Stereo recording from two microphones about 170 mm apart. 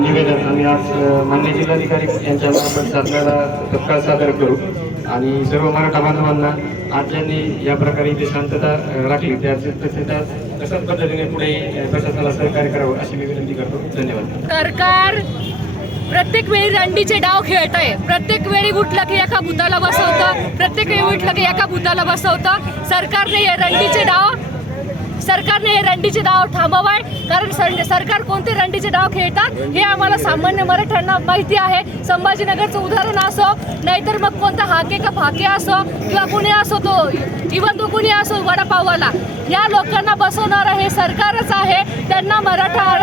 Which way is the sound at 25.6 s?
35° right (ahead or behind).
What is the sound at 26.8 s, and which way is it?
Speech, centre (ahead or behind).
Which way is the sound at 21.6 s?
Centre (ahead or behind).